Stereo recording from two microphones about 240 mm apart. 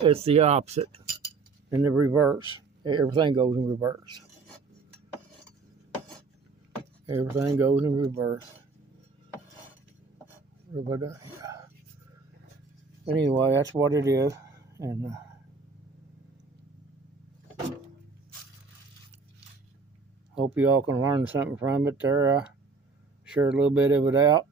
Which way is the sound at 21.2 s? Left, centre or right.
Centre.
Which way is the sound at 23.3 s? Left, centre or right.
Centre.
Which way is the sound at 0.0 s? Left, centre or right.
Right.